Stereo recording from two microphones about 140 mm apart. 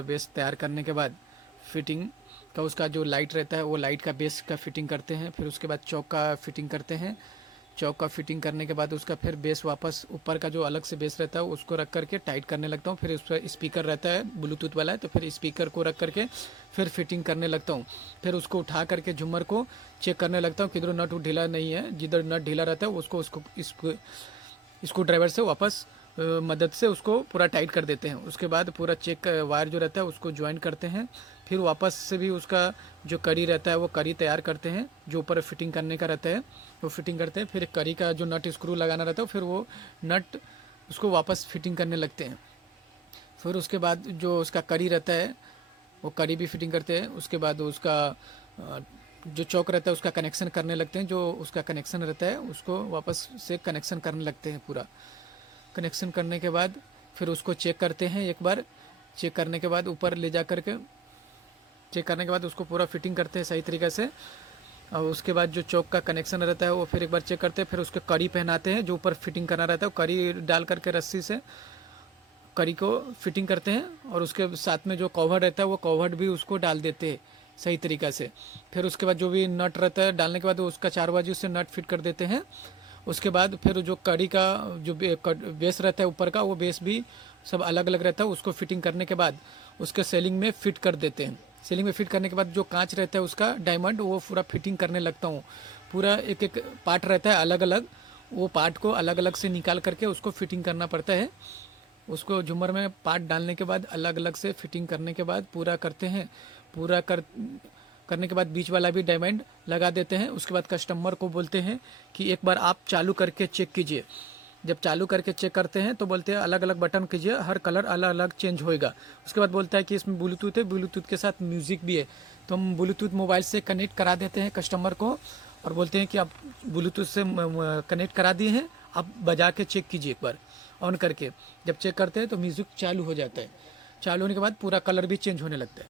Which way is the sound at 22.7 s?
25° right (ahead or behind).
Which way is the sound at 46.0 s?
35° right (ahead or behind).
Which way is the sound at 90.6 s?
30° right (ahead or behind).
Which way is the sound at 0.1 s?
25° right (ahead or behind).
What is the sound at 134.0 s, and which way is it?
Speech, 30° right (ahead or behind).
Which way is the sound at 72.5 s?
30° right (ahead or behind).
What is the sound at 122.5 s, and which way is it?
Speech, 25° right (ahead or behind).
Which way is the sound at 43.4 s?
30° right (ahead or behind).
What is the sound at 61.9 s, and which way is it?
Speech, 25° right (ahead or behind).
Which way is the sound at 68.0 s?
25° right (ahead or behind).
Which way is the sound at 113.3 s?
20° right (ahead or behind).